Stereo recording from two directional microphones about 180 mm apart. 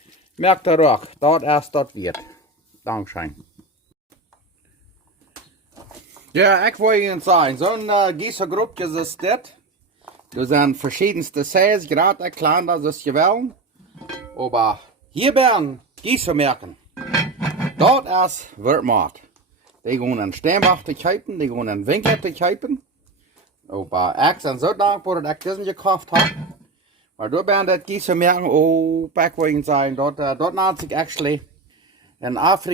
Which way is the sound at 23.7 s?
25° right (ahead or behind).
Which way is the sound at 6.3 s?
75° right (ahead or behind).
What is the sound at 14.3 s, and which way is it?
Speech, 25° right (ahead or behind).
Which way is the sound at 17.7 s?
30° right (ahead or behind).